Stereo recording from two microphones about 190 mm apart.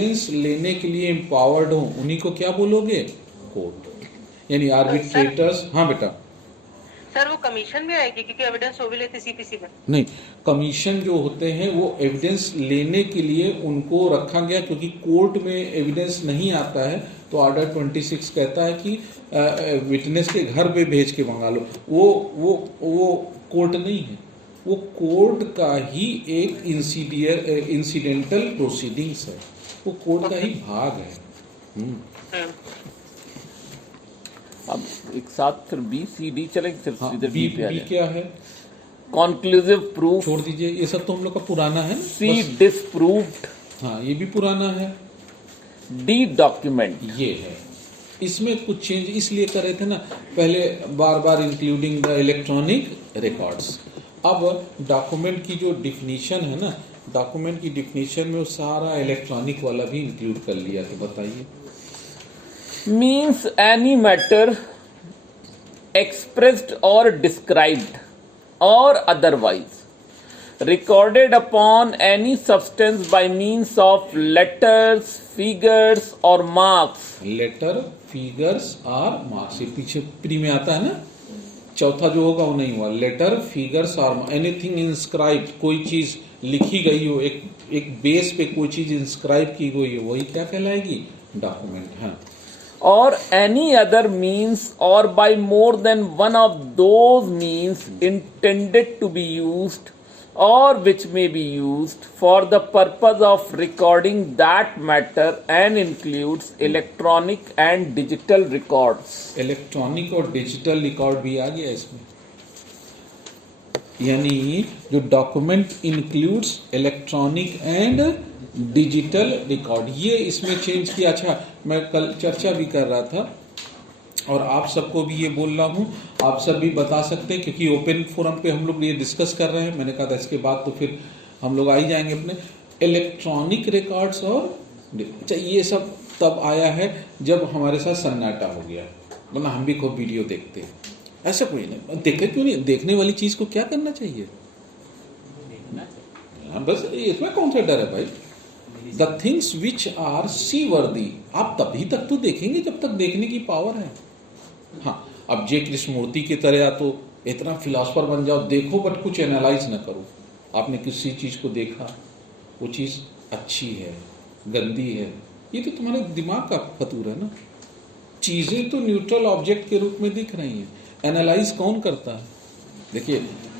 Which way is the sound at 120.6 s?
40° right (ahead or behind).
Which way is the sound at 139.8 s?
45° right (ahead or behind).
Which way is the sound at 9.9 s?
35° right (ahead or behind).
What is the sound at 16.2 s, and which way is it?
A man's voice, 45° right (ahead or behind).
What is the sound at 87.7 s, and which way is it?
A man's voice, 40° right (ahead or behind).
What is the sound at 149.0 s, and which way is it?
A man's voice, 40° right (ahead or behind).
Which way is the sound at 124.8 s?
55° right (ahead or behind).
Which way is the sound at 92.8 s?
15° left (ahead or behind).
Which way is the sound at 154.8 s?
40° right (ahead or behind).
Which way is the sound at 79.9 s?
40° right (ahead or behind).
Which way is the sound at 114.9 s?
30° right (ahead or behind).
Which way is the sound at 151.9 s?
40° right (ahead or behind).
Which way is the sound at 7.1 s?
60° left (ahead or behind).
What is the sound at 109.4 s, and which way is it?
Speech, 45° right (ahead or behind).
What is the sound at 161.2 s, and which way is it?
Speech, 45° right (ahead or behind).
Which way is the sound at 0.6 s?
45° right (ahead or behind).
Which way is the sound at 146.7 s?
40° right (ahead or behind).